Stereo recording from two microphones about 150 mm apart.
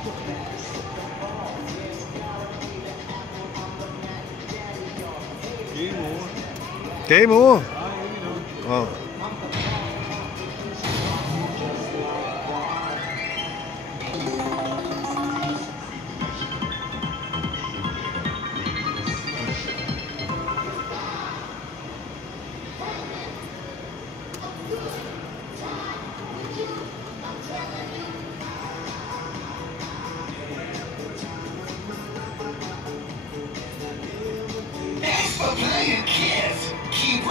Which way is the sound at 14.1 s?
45° right (ahead or behind).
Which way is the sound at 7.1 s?
5° left (ahead or behind).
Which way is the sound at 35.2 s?
40° right (ahead or behind).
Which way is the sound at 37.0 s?
45° right (ahead or behind).